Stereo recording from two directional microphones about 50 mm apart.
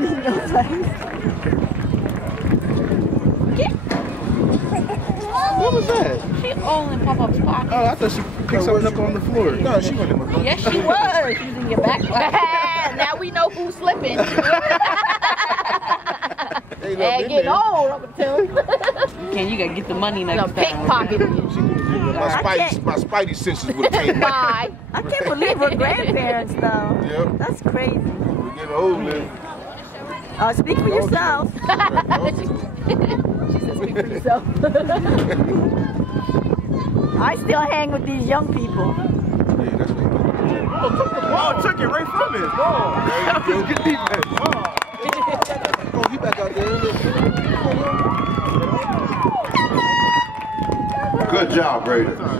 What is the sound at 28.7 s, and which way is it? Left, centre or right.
Speech, centre.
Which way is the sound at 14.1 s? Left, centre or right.
Left.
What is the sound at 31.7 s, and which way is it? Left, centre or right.
Speech, right.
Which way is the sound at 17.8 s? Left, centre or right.
Right.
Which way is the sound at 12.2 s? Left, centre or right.
Right.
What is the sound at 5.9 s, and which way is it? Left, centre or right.
Speech, left.